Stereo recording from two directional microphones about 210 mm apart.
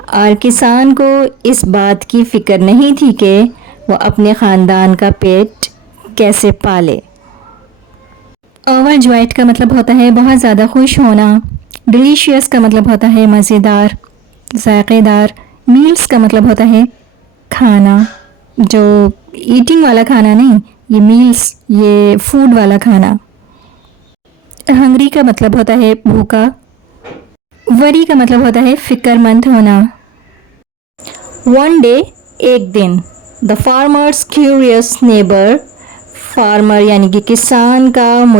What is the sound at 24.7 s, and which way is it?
Speech, 50° right (ahead or behind).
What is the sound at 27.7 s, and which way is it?
Speech, 50° right (ahead or behind).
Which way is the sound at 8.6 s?
45° right (ahead or behind).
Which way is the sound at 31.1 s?
45° right (ahead or behind).